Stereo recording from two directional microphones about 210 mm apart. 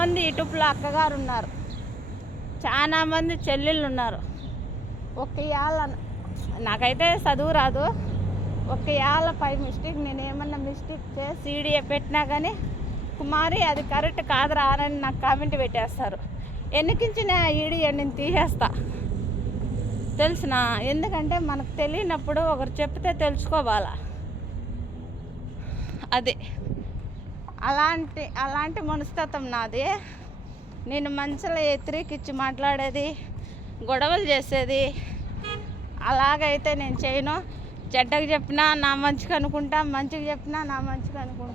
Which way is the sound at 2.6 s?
5° left (ahead or behind).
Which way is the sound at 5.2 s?
15° left (ahead or behind).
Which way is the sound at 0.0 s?
10° left (ahead or behind).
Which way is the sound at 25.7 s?
Centre (ahead or behind).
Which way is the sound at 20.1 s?
10° left (ahead or behind).